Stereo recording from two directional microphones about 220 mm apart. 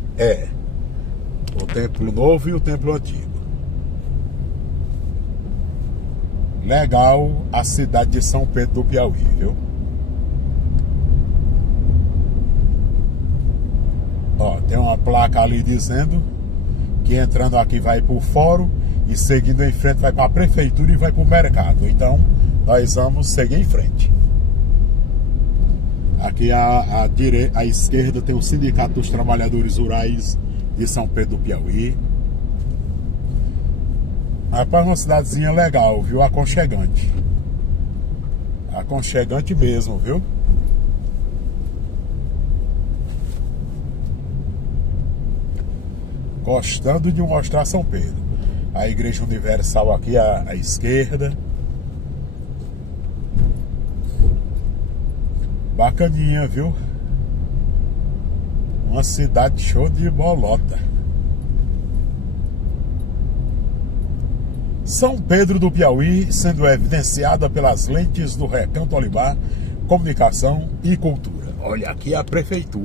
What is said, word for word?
É o templo novo e o templo antigo. Legal a cidade de São Pedro do Piauí, viu? Ó, tem uma placa ali dizendo que entrando aqui vai pro fórum e seguindo em frente vai para a prefeitura e vai pro mercado. Então nós vamos seguir em frente. Aqui à, à, direita, à esquerda tem o Sindicato dos Trabalhadores Rurais de São Pedro do Piauí. Rapaz, uma cidadezinha legal, viu? Aconchegante. Aconchegante mesmo, viu? Gostando de mostrar São Pedro. A Igreja Universal aqui à, à esquerda. Bacaninha, viu? Uma cidade show de bolota. São Pedro do Piauí sendo evidenciada pelas lentes do Recanto Olibar, Comunicação e Cultura. Olha aqui a prefeitura.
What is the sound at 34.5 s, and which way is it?
Speech, 15° right (ahead or behind).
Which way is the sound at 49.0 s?
15° right (ahead or behind).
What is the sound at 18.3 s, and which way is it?
Speech, 15° right (ahead or behind).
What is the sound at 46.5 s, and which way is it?
Speech, 20° right (ahead or behind).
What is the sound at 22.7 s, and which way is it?
Speech, 15° right (ahead or behind).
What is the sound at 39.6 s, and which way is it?
Speech, 15° right (ahead or behind).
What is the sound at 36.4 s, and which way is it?
Speech, 20° right (ahead or behind).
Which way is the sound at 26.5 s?
20° right (ahead or behind).